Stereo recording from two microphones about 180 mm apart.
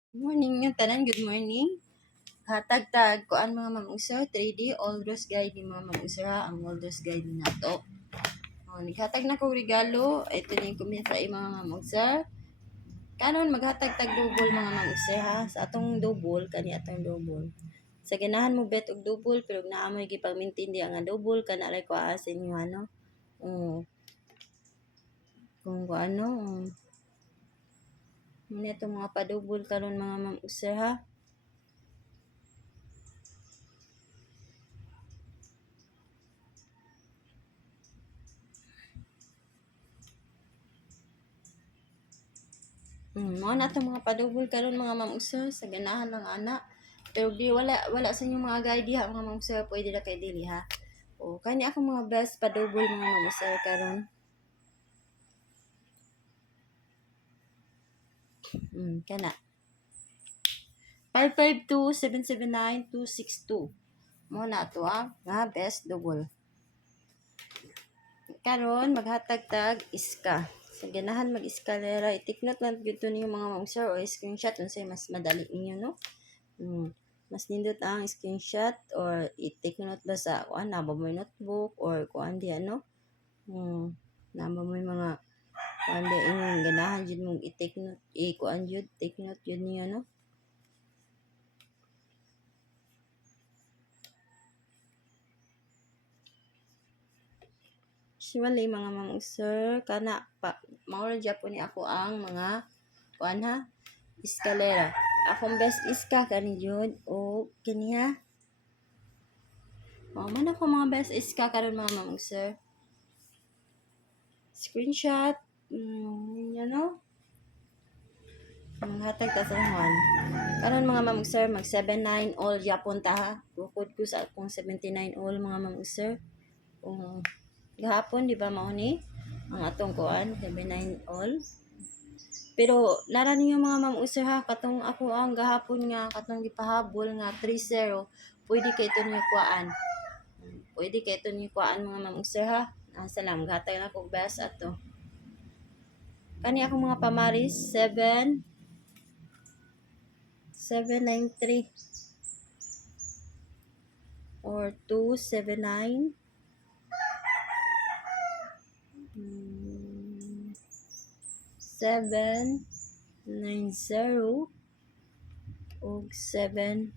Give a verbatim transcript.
Good morning nga tanan, good morning. Hatag-tag ko ang mga mamungsor, three D Oldros Guide ni mga mamungsor ha, ang Oldros Guide na to. O, naghatag na kong regalo, ito na yung kumita ay mga mamungsor. Kanon maghatag-tag double mga mamungsor ha, sa atong double, kani atong double. Sa ganahan mo bet og double, pero naamoy gipag-maintain di ang double, kana rin ko aasin nyo ano. Um, kung ano, um, muna itong mga padubol karon mga mamungsor ha. Hmm, mga na itong mga padubol karon mga mamungsor sa ganahan ng anak. Pero di wala wala sa inyong mga guide ha mga mamungsor, pwede na kay dili ha. O kani ako mga best padubol mga mamungsor karon. Hmm, kana. five five two, seven seven nine, two six two. Mo na to ah, nga best double. Karon maghatag-tag iska. Sa ganahan mag-eskalera, itiknot lang gito niyo mga mamungsor o screenshot unsay mas madali ninyo no. Hmm. Mas nindot ang screenshot or itiknot ba sa kuan naba mo notebook or kuan di ano. Hmm. Naba mo mga kuan di inyong ganahan jud mong itiknot i kuan jud tiknot jud niyo no. Usually mga mamungsor kana pa maura Japon ni ako ang mga kuan ha eskalera. Akong best iska kani jud o kini ha. Mao man ako mga best iska karon mga mamungsor. Screenshot mm, you know. Maghatag ta sa hon. Karon mga mamungsor mag seven nine all Japon ta ha. Bukod ko sa akong seventy-nine all mga mamungsor. O gahapon di ba mao ni ang atong kuan seven nine all. Pero lara ninyo mga mamungsor ha, katong ako ang gahapon nga katong gipahabol nga three zero, pwede kay ito niyo kuan. Pwede kay ito niyo kuan mga mamungsor ha. Ah, salam gatay na ko best ato. Kani ako mga pamaris seven seven nine three or two seven nine. seven nine zero o seven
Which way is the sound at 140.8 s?
25° left (ahead or behind).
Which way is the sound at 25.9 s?
25° left (ahead or behind).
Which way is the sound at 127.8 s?
25° left (ahead or behind).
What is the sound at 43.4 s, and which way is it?
Speech, 25° left (ahead or behind).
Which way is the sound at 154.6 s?
25° left (ahead or behind).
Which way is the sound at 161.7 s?
25° left (ahead or behind).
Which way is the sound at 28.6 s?
25° left (ahead or behind).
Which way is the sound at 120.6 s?
25° left (ahead or behind).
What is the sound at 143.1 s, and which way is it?
A woman's voice, 25° left (ahead or behind).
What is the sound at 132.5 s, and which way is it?
Speech, 25° left (ahead or behind).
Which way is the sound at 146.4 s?
25° left (ahead or behind).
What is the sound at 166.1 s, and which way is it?
A woman's voice, 20° left (ahead or behind).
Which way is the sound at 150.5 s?
25° left (ahead or behind).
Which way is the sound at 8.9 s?
20° left (ahead or behind).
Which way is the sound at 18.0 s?
30° left (ahead or behind).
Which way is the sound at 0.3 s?
20° left (ahead or behind).